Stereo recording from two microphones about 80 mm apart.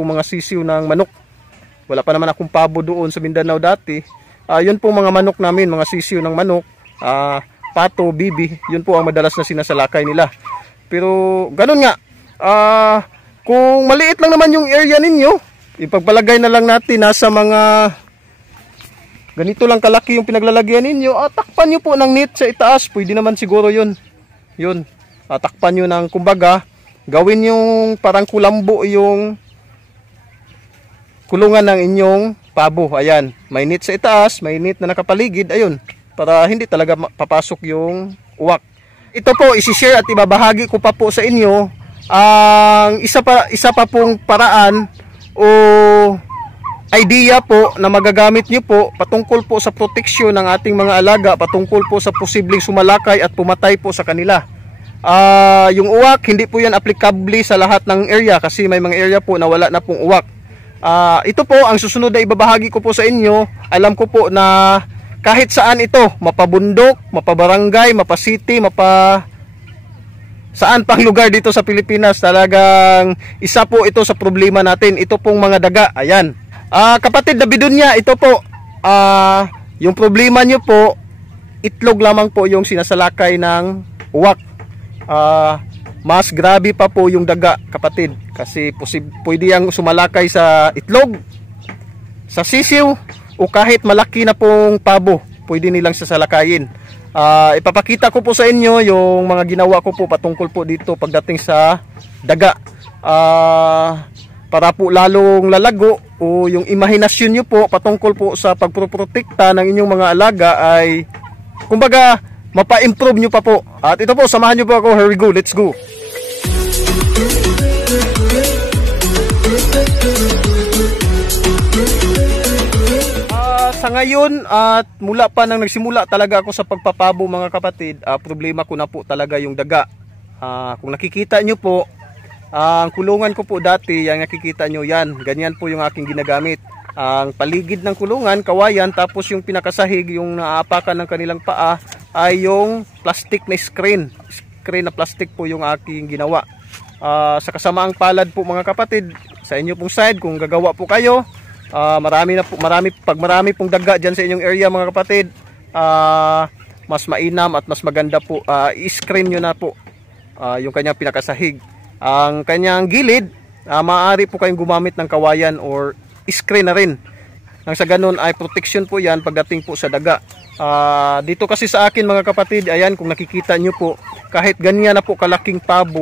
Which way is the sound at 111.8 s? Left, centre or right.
Centre.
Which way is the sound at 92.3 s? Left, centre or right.
Centre.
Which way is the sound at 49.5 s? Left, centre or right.
Left.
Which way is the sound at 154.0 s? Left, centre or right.
Left.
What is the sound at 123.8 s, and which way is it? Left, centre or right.
Speech, left.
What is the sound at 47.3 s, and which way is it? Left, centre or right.
Speech, centre.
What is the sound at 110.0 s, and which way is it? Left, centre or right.
Speech, left.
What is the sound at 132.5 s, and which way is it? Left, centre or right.
Speech, left.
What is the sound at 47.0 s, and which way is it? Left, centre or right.
Speech, left.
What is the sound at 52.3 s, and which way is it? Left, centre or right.
Speech, centre.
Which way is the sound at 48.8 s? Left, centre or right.
Left.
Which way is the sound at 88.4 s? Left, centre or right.
Left.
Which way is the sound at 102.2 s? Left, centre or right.
Centre.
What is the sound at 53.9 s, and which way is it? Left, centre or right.
Speech, left.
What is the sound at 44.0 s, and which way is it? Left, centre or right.
Speech, left.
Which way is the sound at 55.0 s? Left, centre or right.
Centre.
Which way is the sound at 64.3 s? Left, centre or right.
Centre.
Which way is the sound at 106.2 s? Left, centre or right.
Left.